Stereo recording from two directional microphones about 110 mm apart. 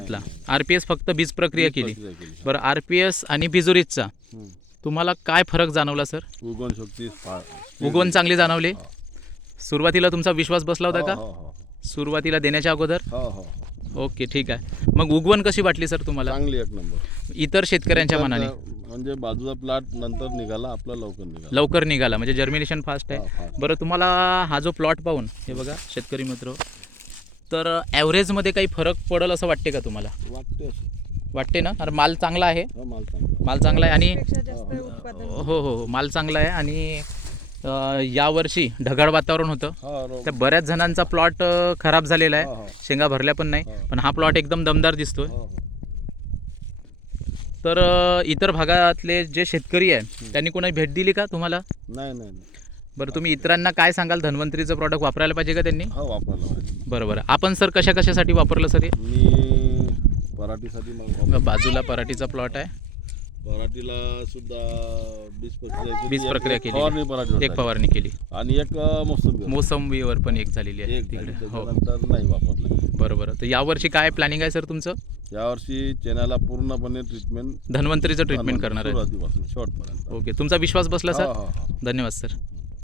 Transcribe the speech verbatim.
R P S फक्त बीज प्रक्रिया केली. बरं, आर पी एस आणि बिजोरीजचा तुम्हाला काय फरक जाणवला सर? उगवण शक्ती, उगवण चांगली जाणवली. सुरुवातीला तुमचा विश्वास बसला होता का सुरुवातीला देण्याच्या अगोदर? ओके, ठीक आहे. मग उगवण कशी वाटली सर तुम्हाला? चांगली, एक नंबर. इतर शेतकऱ्यांच्या मनाने म्हणजे बाजूचा प्लॉट नंतर निघाला, आपला लवकर निघाला लवकर निघाला म्हणजे जर्मिनेशन फास्ट आहे. बरं, तुम्हाला हा जो प्लॉट पाहून हे बघा शेतकरी मित्र, तर ॲव्हरेजमध्ये काही फरक पडेल असं वाटते का तुम्हाला? वाटते वाटते ना. अरे माल चांगला आहे, माल चांगला आहे आणि हो हो हो माल चांगला आहे. आणि यावर्षी ढगाळ वातावरण होतं, तर बऱ्याच जणांचा प्लॉट खराब झालेला आहे, शेंगा भरल्या पण नाही, पण हा प्लॉट एकदम दमदार दिसतोय. तर इतर भागातले जे शेतकरी आहे त्यांनी कोणी भेट दिली का तुम्हाला? नाही नाही. बरं, तुम्ही इतरांना काय सांगाल? धन्वंतरीचं प्रॉडक्ट वापरायला पाहिजे का त्यांनी? हो, वापरायला पाहिजे. बरं बरं. आपण सर कशा कशासाठी वापरलं सर? मी पराठीसाठी. बाजूला पराठीचा प्लॉट आहे, पराठीला सुद्धा बीज प्रक्रिया बीज प्रक्रिया केली, एक फवारणी केली आणि एक मोसंबी मोसंबीवर पण एक झालेली आहे तिकडे. हो, नंतर नाही वापरलं. बरोबर. तर यावर्षी काय प्लॅनिंग आहे सर तुमचं? यावर्षी चेनाला पूर्णपणे ट्रीटमेंट धन्वंतरीचं ट्रीटमेंट करणार आहे सुरुवातीपासून शेवटपर्यंत. ओके, तुमचा विश्वास बसला सर? धन्यवाद सर.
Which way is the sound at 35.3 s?
5° left (ahead or behind).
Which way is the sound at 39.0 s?
10° right (ahead or behind).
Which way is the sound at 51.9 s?
25° right (ahead or behind).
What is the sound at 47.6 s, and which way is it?
Speech, 15° left (ahead or behind).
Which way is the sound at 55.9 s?
20° right (ahead or behind).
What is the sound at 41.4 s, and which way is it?
A man's voice, 25° right (ahead or behind).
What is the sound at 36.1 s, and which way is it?
Speech, 15° right (ahead or behind).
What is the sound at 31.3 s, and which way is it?
A man's voice, 5° right (ahead or behind).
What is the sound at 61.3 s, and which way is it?
A man's voice, 5° right (ahead or behind).